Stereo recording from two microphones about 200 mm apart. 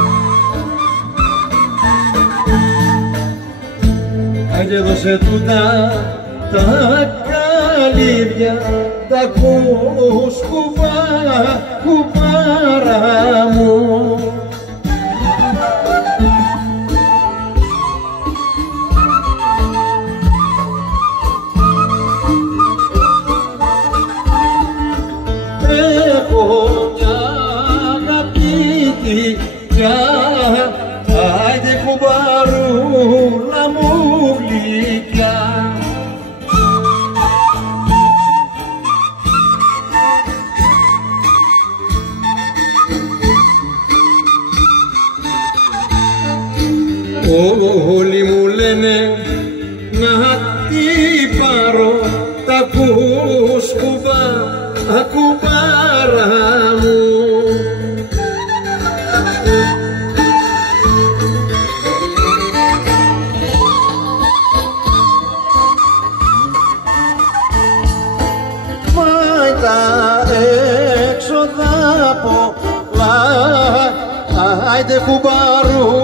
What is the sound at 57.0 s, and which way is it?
Music, 65° right (ahead or behind).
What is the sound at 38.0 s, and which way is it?
Music, 30° right (ahead or behind).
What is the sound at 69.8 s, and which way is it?
Music, 35° right (ahead or behind).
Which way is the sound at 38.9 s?
35° right (ahead or behind).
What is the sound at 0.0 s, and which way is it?
Music, 50° right (ahead or behind).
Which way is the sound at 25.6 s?
20° right (ahead or behind).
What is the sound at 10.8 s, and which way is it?
Music, 60° right (ahead or behind).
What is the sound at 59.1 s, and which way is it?
Music, 65° right (ahead or behind).